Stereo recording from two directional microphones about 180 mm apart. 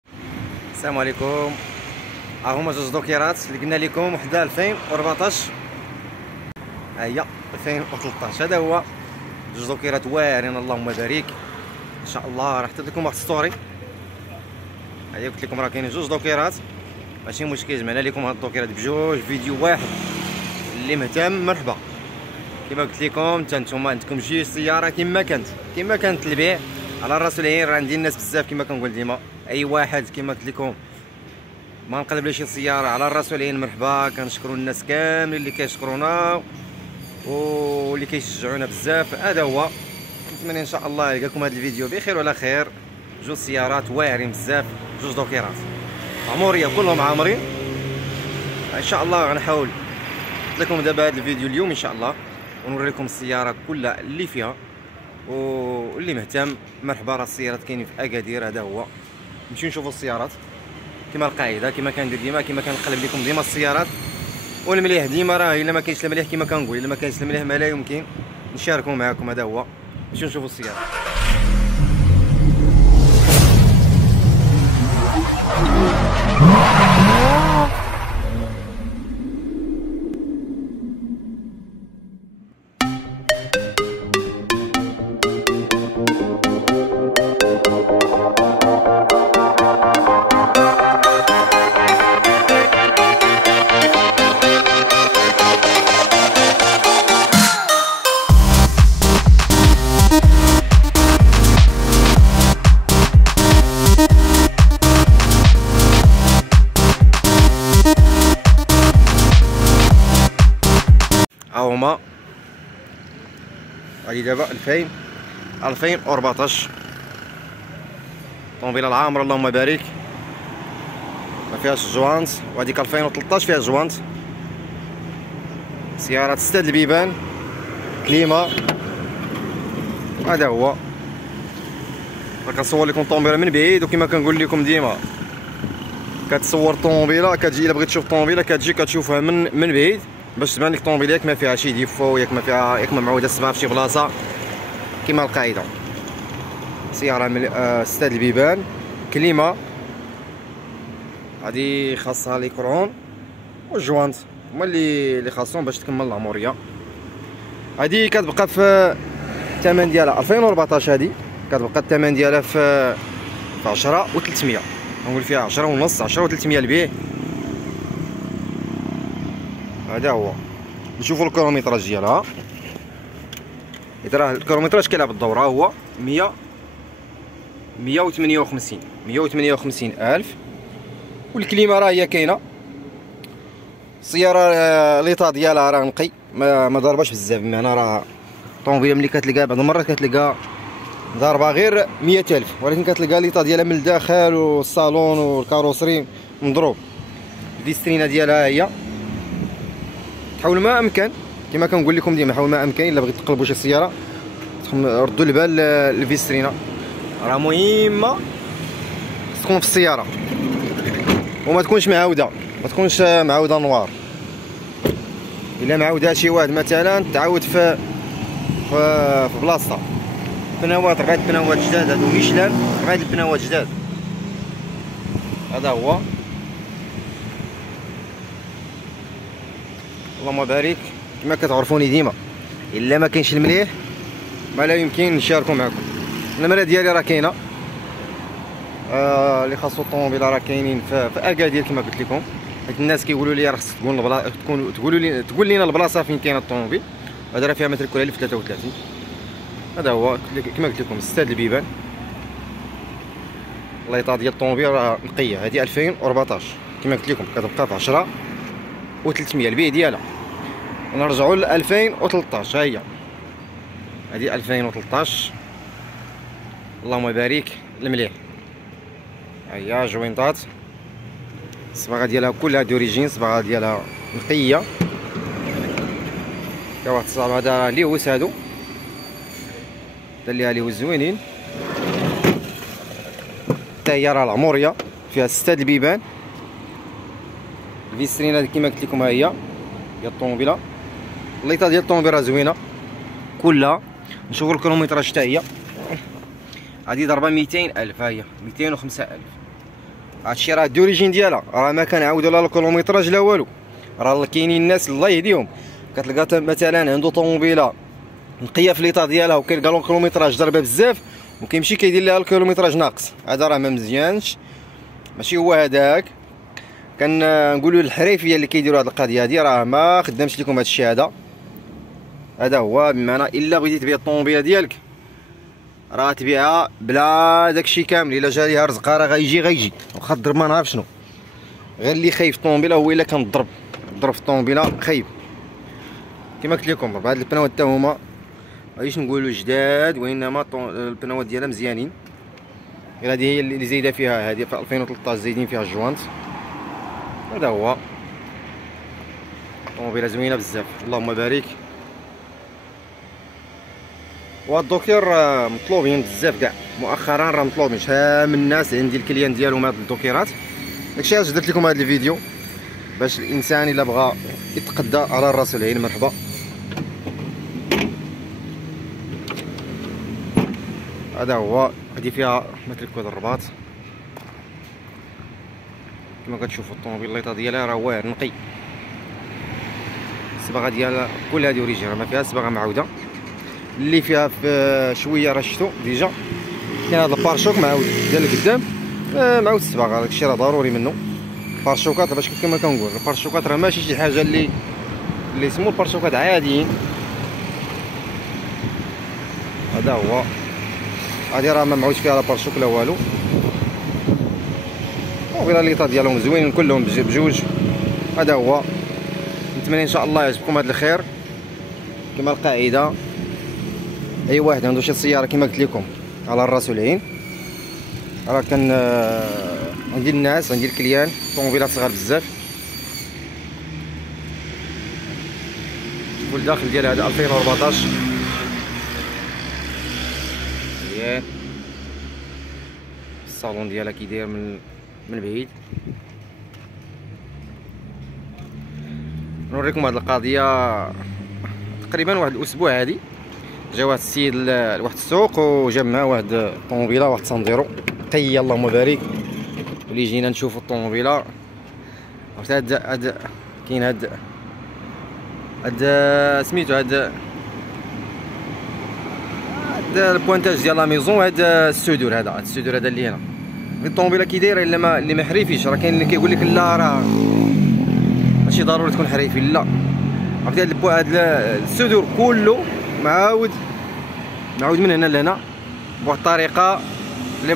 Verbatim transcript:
السلام عليكم. ها هما جوج دوكيرات اللي قلنا لكم، وحده ألفين وأربعطاش ها هي ألفين وثلاطاش. هذا هو جوج دوكيرات واعرين اللهم بارك ان شاء الله. راه حطيت لكم واحد ستوري، ها هي قلت لكم راه كاينين جوج دوكيرات ماشي مشكل، جمعنا لكم هاد الدوكيرات بجوج فيديو واحد. اللي مهتم مرحبا. كما قلت لكم حتى نتوما عندكم شي سياره كما كانت كما كانت البيع على راس العين. راه عندي الناس بزاف كما كنقول ديما، اي واحد كما قلت لكم ما نقلب ليه شي سياره على الراس والعين مرحبا. كنشكروا الناس كاملين اللي كيشكرونا واللي كيشجعونا بزاف. هذا هو، نتمنى ان شاء الله يلقاكم هذا الفيديو بخير وعلى خير. جوج سيارات واعرين بزاف، جوج دوكيرات عموريه كلهم عامرين ان شاء الله. غنحاول لكم دابا هذا الفيديو اليوم ان شاء الله ونوري لكم السياره كلها اللي فيها، واللي مهتم مرحبا. راه السيارات كاينين في اكادير. هذا هو، نمشيو نشوفوا السيارات كما القاعده، كما كندير ديما، كما كنقلب لكم ديما السيارات. والمليح ديما راه الا ما كاينش المليح كما كنقول، الا ما كاينش المليح ما لا يمكن نشاركوا معكم. هذا هو، نمشيو نشوفوا السيارات. هما غادي دابا ألفين ألفين وأربعطاش طوموبيله العامره اللهم بارك، ما فيهاش جوانت. وهذيك ألفين وثلاطاش فيها جوانت. سياره ستة البيبان كليما. هذا هو، راه كنصور لكم الطوموبيله من بعيد، وكما كنقول لكم ديما كتصور الطوموبيله كتجي الا بغيت تشوف الطوموبيله كتجي كتشوفها من من بعيد باش تبان لك الطوموبيله ياك ما فيها شي ديفو، ياك ما فيها ياك ما معوده السبعه في شي بلاصه كما القاعده. سياره من آه ستة البيبان كليما، هادي خاصها ليكرون والجوانت هما اللي اللي خاصهم باش تكمل العمريه. هادي كتبقى في الثمن ديالها ألفين وأربعطاش، هادي كتبقى الثمن ديالها في في عشرة وثلاثمية، نقول فيها عشرة ونص، عشرة وثلاثمية البيع. هذا هو، نشوفوا الكيلومتراج ديالها. راه الكيلومتراج كيلعب الدور، ها هو مية مية وثمانية وخمسين مية وثمانية وخمسين ألف. والكليمه راه هي كاينه. السياره ليطا ديالها راه نقي، ما, ما ضرباش بزاف، بمعنى راه الطوموبيله ملي كتلقى بعض المرات كتلقى ضاربه غير مية ألف، ولكن كتلقى ليطا ديالها من الداخل والصالون والكاروسري مضروب. الفيسترينا ديالها هي حاول ما امكن، كما كنقول لكم ديما حاول ما امكن الا بغيت تقلبوا شي سياره ردوا البال الفيسترينا، راه مهمه تكون في السياره وما تكونش معاوده، ما تكونش معاوده نوار. الا معاوده شي واحد مثلا تعاود في في, في بلاصتها. بنوات ربعه بنوات جداد، هادو ميشلان ربعه البنوات جداد. هذا هو، اللهم بارك. كما كتعرفوني ديما الا ما كاينش المليح ما لا يمكن نشاركو معكم. النمره ديالي راه كاينه، آه اللي خاصو الطوموبيله راه كاينين في, في اكادير كما قلت لكم، حيت الناس كيقولوا لي راه خصك تكون تكون تقولوا لي تقول لنا البلاصه فين كاينه الطوموبيل. هذا راه فيها متر كره ألف وثلاثة وثلاثين. هذا هو كما قلت لكم ستاد البيبان. اللايطات ديال الطوموبيل راه نقيه. هذه ألفين وأربعطاش كما قلت لكم كتبقى في عشرة وثلاثمية البيع ديالها. نرجعوا ل ألفين وثلاطاش. ها هي هذه ألفين وثلاطاش اللهم بارك المليح. ها هي جوينطات الصباغه ديالها كلها دوريجين. الصباغه ديالها نقيه. كاين واحد الصابع هذا راه ليوس. هادو دار ليها ليوس زوينين. حتى هي راه العموريه فيها ستاد البيبان. الفيسترين هذه كما قلت لكم ها هي ديال الطوموبيله. الليطه ديال الطوموبيل راه زوينه كلها. نشوفوا الكيلومتراج حتى هي. هذه ضربه ميتين ألف. ها هي ميتين وخمسة ألف. هادشي راه دوريجين ديالها راه ما كنعاودوا لا الكيلومتراج لا والو. راه كاينين الناس الله يهديهم كتلقى مثلا عنده طوموبيله نقيه في ليطا ديالها وكيلقى له الكيلومتراج ضربه بزاف وكيمشي كيدير لها الكيلومتراج ناقص. هذا راه ما مزيانش ماشي هو هذاك. كنقولوا الحريفيه اللي كيديروا هذه القضيه هذه راه ما خدامش لكم هذا الشيء هذا. هذا هو بمعنى الا بغيتي تبيع الطوموبيله ديالك راه تبيعها بلا داكشي كامل. الا جا ليها رزقها راه غيجي غيجي واخا الضرب ما نعرف شنو. غير اللي خايف الطوموبيله هو الا كان الضرب الضرب في الطوموبيله خايب. كما قلت لكم بهاد البناوات حتى هما ماغاديش نقولوا جداد وانما البناوات ديالها مزيانين. غير هذه هي اللي زايده فيها. هذه في ألفين وثلاطاش زايدين فيها الجوانت. هذا هو طوموبيله زوينه بزاف اللهم بارك. وهاد الدوكير مطلوبين بزاف كاع مؤخرا راه مطلوبين. شحال من الناس عندي الكليان ديالهم هاد الدوكيرات. داكشي علاش درت لكم هاد الفيديو باش الانسان الا بغى يتقدى على الراس والعين مرحبا. هذا هو هذه فيها ماتريكول الرباط كما كتشوفوا. الطوموبيل الليطه ديالها راه واعر نقي. الصباغه ديالها كلها دوريجين راه ما فيها صباغه معوده. اللي فيها في شويه راه شفتو ديجا كاين هذا البارشوك معاود ديال القدام معاود الصباغه. داكشي راه ضروري منه. البارشوكات باش كما كنقول البارشوكات راه ماشي شي حاجه اللي اللي سمو البارشوكات عاديين. هذا هو هادي راه ما معودش فيها لا بارشوك لا والو. وغير الليطات ديالهم زوينين كلهم بجوج. هذا هو. نتمنى ان شاء الله يعجبكم هذا الخير. كما القاعده اي واحد عنده شي سياره كما قلت لكم على الراس والعين راه كان عندي الناس عندي الكليان طوموبيلات صغار بزاف. شوفوا الداخل ديال هذا ألفين وأربعطاش. مزيان. الصالون ديالها كي داير من من بعيد. نوريكم هذه القضيه. تقريبا واحد الاسبوع هذه جا واحد السيد لواحد السوق وجاب معاه واحد الطوموبيله واحد سانديرو نقيه اللهم بارك. ملي جينا نشوفوا الطوموبيله عرفت هاد هاد كاين هاد هاد سميتو هاد هاد البوانتاج ديال لا ميزون. هاد السودور هذا هاد السودور هذا اللي هنا في الطوموبيله كي دايره الا ما اللي ما حريفيش. راه كاين اللي كيقول لك لا راه ماشي ضروري تكون حريفي. لا عرفتي هاد هاد السودور كله معاود معاود من هنا لهنا بواحد الطريقه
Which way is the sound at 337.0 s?
25° left (ahead or behind).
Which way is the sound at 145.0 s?
20° left (ahead or behind).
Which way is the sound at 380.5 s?
10° left (ahead or behind).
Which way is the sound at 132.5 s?
15° left (ahead or behind).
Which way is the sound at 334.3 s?
10° left (ahead or behind).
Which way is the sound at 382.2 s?
Centre (ahead or behind).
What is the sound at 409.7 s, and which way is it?
Speech, 5° left (ahead or behind).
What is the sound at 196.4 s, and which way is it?
Speech, 15° left (ahead or behind).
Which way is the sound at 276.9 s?
5° left (ahead or behind).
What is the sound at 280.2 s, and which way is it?
Speech, 15° left (ahead or behind).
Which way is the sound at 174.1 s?
10° left (ahead or behind).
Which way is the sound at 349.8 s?
10° left (ahead or behind).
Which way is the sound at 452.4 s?
25° left (ahead or behind).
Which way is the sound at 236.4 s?
10° left (ahead or behind).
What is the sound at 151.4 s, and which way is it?
Speech, 5° right (ahead or behind).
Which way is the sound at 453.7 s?
15° left (ahead or behind).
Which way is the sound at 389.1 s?
5° left (ahead or behind).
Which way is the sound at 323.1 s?
5° right (ahead or behind).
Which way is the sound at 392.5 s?
10° left (ahead or behind).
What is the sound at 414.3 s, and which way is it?
Speech, 20° left (ahead or behind).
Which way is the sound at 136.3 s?
15° left (ahead or behind).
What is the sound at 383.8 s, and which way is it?
Speech, 10° left (ahead or behind).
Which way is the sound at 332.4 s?
5° left (ahead or behind).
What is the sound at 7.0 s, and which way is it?
Speech, 10° right (ahead or behind).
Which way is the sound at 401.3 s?
15° left (ahead or behind).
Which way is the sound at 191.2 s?
15° left (ahead or behind).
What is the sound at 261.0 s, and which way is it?
Speech, 5° left (ahead or behind).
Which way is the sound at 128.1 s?
15° left (ahead or behind).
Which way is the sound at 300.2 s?
Centre (ahead or behind).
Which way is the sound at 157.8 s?
Centre (ahead or behind).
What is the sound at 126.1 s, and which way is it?
Speech, 10° left (ahead or behind).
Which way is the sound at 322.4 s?
10° left (ahead or behind).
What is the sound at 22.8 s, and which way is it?
Speech, 5° right (ahead or behind).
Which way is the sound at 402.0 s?
5° left (ahead or behind).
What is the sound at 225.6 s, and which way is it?
Speech, 5° left (ahead or behind).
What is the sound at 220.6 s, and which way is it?
Speech, 10° left (ahead or behind).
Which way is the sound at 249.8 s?
5° left (ahead or behind).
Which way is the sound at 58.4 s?
25° right (ahead or behind).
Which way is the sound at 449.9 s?
40° left (ahead or behind).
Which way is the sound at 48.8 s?
5° right (ahead or behind).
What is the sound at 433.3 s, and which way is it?
Speech, 5° left (ahead or behind).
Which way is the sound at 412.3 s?
35° left (ahead or behind).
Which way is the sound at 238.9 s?
15° left (ahead or behind).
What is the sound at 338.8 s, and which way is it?
Speech, 10° left (ahead or behind).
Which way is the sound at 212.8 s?
10° right (ahead or behind).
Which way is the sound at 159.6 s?
10° right (ahead or behind).